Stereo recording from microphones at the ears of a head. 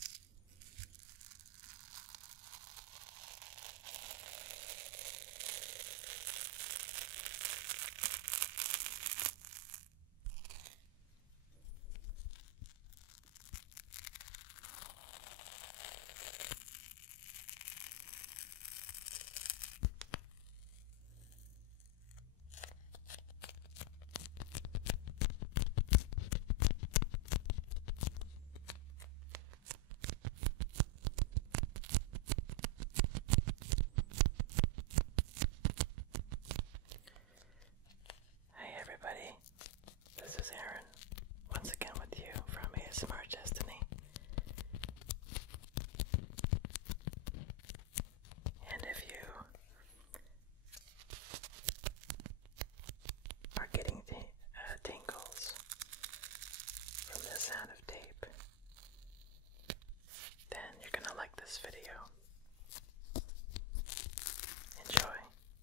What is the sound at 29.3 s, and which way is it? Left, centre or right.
Shuffling cards, right.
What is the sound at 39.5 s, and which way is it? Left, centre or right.
Tearing, left.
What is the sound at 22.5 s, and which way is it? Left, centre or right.
Tearing, left.